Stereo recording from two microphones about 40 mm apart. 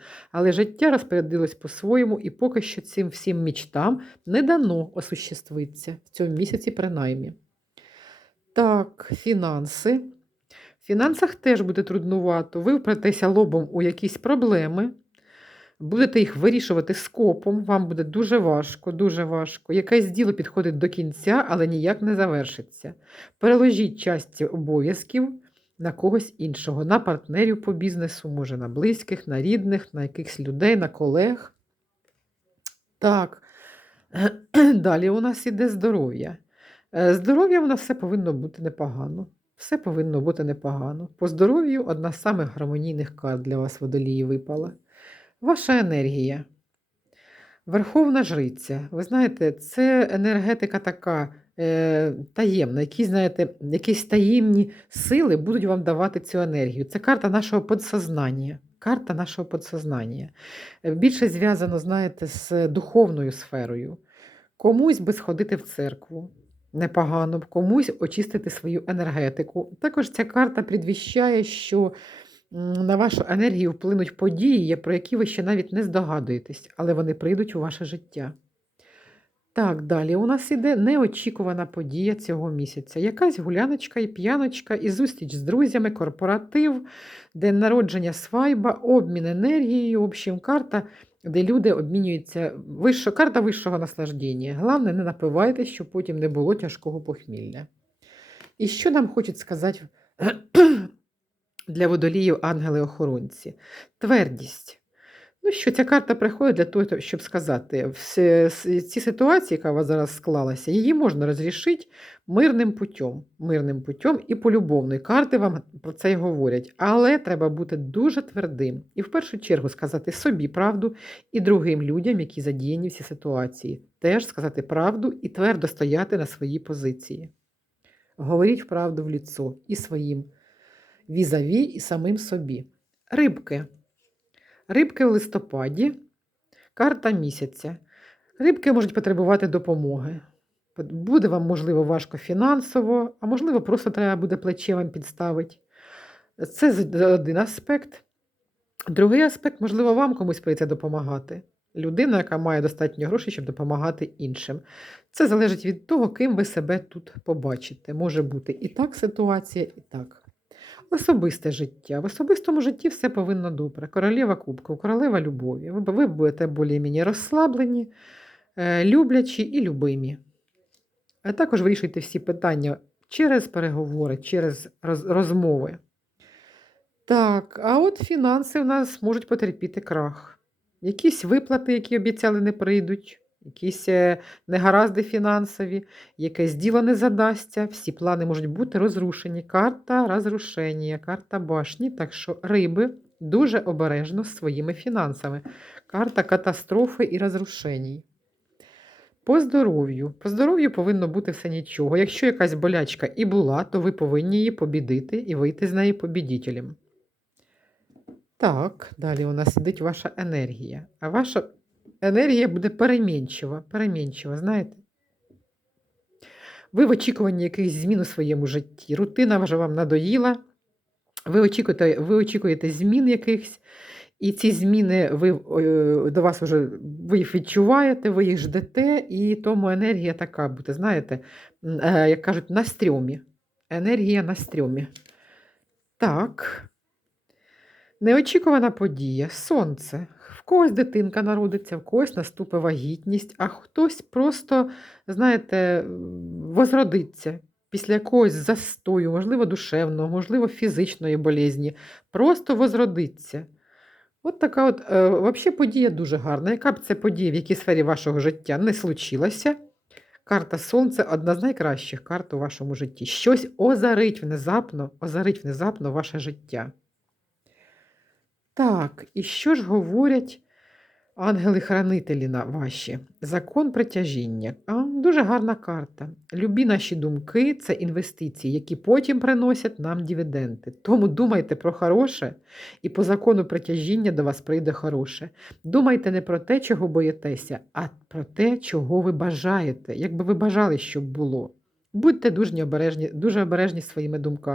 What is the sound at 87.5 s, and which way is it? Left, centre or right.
Speech, centre.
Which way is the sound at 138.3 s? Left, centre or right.
Centre.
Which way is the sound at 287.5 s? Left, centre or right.
Right.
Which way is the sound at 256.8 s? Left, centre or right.
Left.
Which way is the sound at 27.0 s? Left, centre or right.
Right.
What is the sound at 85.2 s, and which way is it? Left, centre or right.
A woman's voice, right.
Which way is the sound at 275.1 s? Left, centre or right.
Centre.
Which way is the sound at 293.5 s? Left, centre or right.
Centre.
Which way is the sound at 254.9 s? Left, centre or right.
Centre.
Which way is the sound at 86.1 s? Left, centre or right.
Left.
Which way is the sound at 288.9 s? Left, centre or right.
Centre.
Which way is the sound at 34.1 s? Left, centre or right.
Centre.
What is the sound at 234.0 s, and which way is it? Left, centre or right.
Speech, centre.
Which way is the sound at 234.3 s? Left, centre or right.
Right.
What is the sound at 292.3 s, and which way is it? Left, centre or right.
Speech, centre.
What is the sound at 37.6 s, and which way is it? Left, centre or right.
A woman's voice, centre.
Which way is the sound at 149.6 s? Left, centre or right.
Centre.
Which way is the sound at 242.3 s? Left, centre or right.
Right.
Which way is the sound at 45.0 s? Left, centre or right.
Right.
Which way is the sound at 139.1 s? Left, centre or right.
Right.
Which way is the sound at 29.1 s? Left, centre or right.
Left.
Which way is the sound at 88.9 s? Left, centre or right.
Right.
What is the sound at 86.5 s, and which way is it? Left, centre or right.
Speech, left.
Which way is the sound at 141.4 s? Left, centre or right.
Left.